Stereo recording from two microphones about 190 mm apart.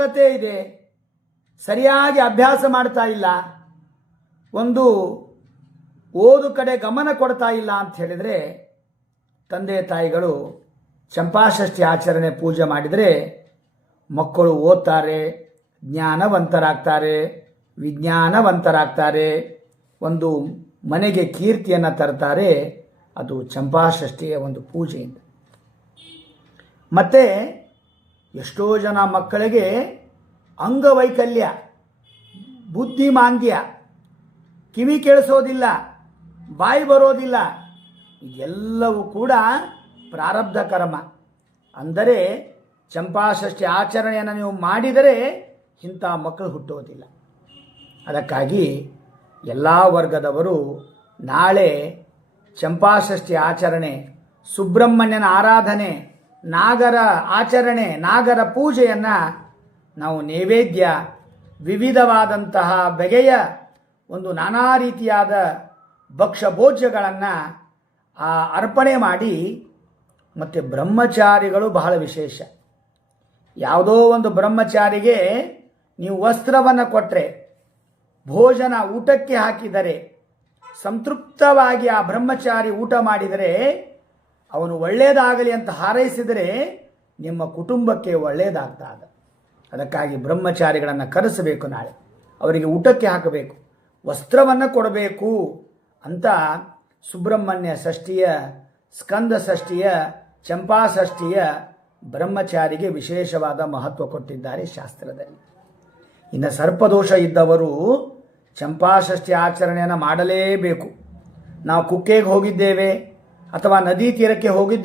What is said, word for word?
ಇದೆ, ಸರಿಯಾಗಿ ಅಭ್ಯಾಸ ಮಾಡ್ತಾ ಇಲ್ಲ, ಒಂದು ಓದು ಕಡೆ ಗಮನ ಕೊಡ್ತಾ ಇಲ್ಲ ಅಂತ ಹೇಳಿದರೆ ತಂದೆ ತಾಯಿಗಳು ಚಂಪಾಷಷ್ಠಿ ಆಚರಣೆ ಪೂಜೆ ಮಾಡಿದರೆ ಮಕ್ಕಳು ಓದ್ತಾರೆ, ಜ್ಞಾನವಂತರಾಗ್ತಾರೆ, ವಿಜ್ಞಾನವಂತರಾಗ್ತಾರೆ, ಒಂದು ಮನೆಗೆ ಕೀರ್ತಿಯನ್ನು ತರ್ತಾರೆ. ಅದು ಚಂಪಾಷಷ್ಠಿಯ ಒಂದು ಪೂಜೆಯಿಂದ. ಮತ್ತು ಎಷ್ಟೋ ಜನ ಮಕ್ಕಳಿಗೆ ಅಂಗವೈಕಲ್ಯ, ಬುದ್ಧಿಮಾಂದ್ಯ, ಕಿವಿ ಕೇಳಿಸೋದಿಲ್ಲ, ಬಾಯಿ ಬರೋದಿಲ್ಲ, ಇದೆಲ್ಲವೂ ಕೂಡ ಪ್ರಾರಬ್ಧ ಕರ್ಮ. ಅಂದರೆ ಚಂಪಾಷಷ್ಠಿ ಆಚರಣೆಯನ್ನು ನೀವು ಮಾಡಿದರೆ ಇಂಥ ಮಕ್ಕಳು ಹುಟ್ಟೋದಿಲ್ಲ. ಅದಕ್ಕಾಗಿ ಎಲ್ಲ ವರ್ಗದವರು ನಾಳೆ ಚಂಪಾಷಷ್ಠಿ ಆಚರಣೆ, ಸುಬ್ರಹ್ಮಣ್ಯನ ಆರಾಧನೆ, ನಾಗರ ಆಚರಣೆ, ನಾಗರ ಪೂಜೆಯನ್ನು ನಾವು ನೈವೇದ್ಯ, ವಿವಿಧವಾದಂತಹ ಬಗೆಯ ಒಂದು ನಾನಾ ರೀತಿಯಾದ ಭಕ್ಷ್ಯ ಭೋಜ್ಯಗಳನ್ನು ಅರ್ಪಣೆ ಮಾಡಿ. ಮತ್ತು ಬ್ರಹ್ಮಚಾರಿಗಳು ಬಹಳ ವಿಶೇಷ. ಯಾವುದೋ ಒಂದು ಬ್ರಹ್ಮಚಾರಿಗೆ ನೀವು ವಸ್ತ್ರವನ್ನು ಕೊಟ್ಟರೆ, ಭೋಜನ ಊಟಕ್ಕೆ ಹಾಕಿದರೆ, ಸಂತೃಪ್ತವಾಗಿ ಆ ಬ್ರಹ್ಮಚಾರಿ ಊಟ ಮಾಡಿದರೆ, ಅವನು ಒಳ್ಳೆಯದಾಗಲಿ ಅಂತ ಹಾರೈಸಿದರೆ ನಿಮ್ಮ ಕುಟುಂಬಕ್ಕೆ ಒಳ್ಳೆಯದಾಗ್ತದೆ. ಅದಕ್ಕಾಗಿ ಬ್ರಹ್ಮಚಾರಿಗಳನ್ನು ಕರೆಸಬೇಕು, ನಾಳೆ ಅವರಿಗೆ ಊಟಕ್ಕೆ ಹಾಕಬೇಕು, ವಸ್ತ್ರವನ್ನು ಕೊಡಬೇಕು ಅಂತ ಸುಬ್ರಹ್ಮಣ್ಯ ಷಷ್ಠಿಯ, ಸ್ಕಂದ ಷಷ್ಠಿಯ, ಚಂಪಾಷಷ್ಠಿಯ ಬ್ರಹ್ಮಚಾರಿಗೆ ವಿಶೇಷವಾದ ಮಹತ್ವ ಕೊಟ್ಟಿದ್ದಾರೆ ಶಾಸ್ತ್ರದಲ್ಲಿ. ಇನ್ನು ಸರ್ಪದೋಷ ಇದ್ದವರು ಚಂಪಾಷಷ್ಠಿ ಆಚರಣೆಯನ್ನು ಮಾಡಲೇಬೇಕು. ನಾವು ಕುಕ್ಕೆಗೆ ಹೋಗಿದ್ದೇವೆ ಅಥವಾ ನದಿ ತೀರಕ್ಕೆ ಹೋಗಿದ್ದೇವೆ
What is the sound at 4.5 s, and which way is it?
Speech, 15° right (ahead or behind).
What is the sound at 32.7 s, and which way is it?
Speech, 15° right (ahead or behind).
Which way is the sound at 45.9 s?
10° right (ahead or behind).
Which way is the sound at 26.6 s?
15° right (ahead or behind).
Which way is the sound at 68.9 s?
10° right (ahead or behind).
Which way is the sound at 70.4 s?
10° right (ahead or behind).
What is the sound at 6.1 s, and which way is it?
Speech, 15° right (ahead or behind).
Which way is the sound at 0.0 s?
15° right (ahead or behind).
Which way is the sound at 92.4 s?
10° right (ahead or behind).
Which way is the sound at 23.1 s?
15° right (ahead or behind).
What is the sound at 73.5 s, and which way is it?
Speech, 10° right (ahead or behind).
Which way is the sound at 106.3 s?
10° right (ahead or behind).